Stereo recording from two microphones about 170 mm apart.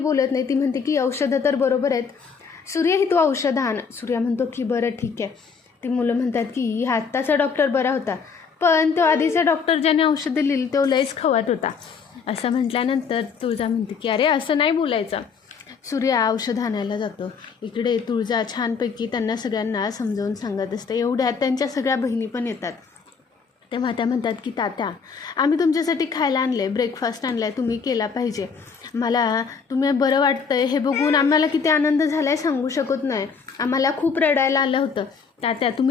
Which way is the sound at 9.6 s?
35° left (ahead or behind).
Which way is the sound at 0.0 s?
20° left (ahead or behind).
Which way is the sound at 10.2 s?
15° left (ahead or behind).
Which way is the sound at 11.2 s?
40° left (ahead or behind).